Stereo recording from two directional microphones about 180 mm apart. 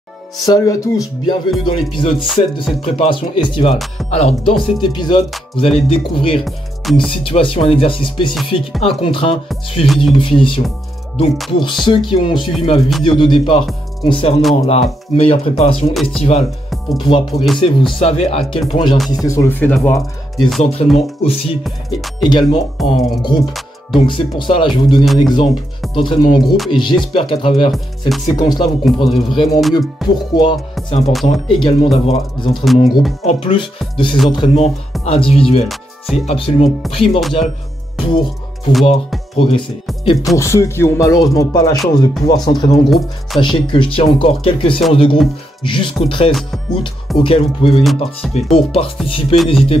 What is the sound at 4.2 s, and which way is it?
Speech, 35° left (ahead or behind).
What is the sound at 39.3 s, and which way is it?
Speech, 30° left (ahead or behind).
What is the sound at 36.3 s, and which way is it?
Speech, 35° left (ahead or behind).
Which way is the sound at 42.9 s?
Centre (ahead or behind).